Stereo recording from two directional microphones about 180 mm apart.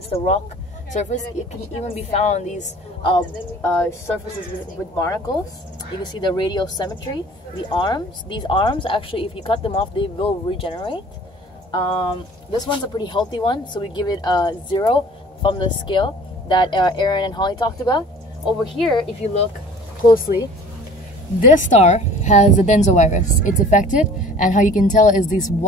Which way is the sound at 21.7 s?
40° left (ahead or behind).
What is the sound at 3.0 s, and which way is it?
A woman's voice, 25° left (ahead or behind).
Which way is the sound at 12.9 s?
25° left (ahead or behind).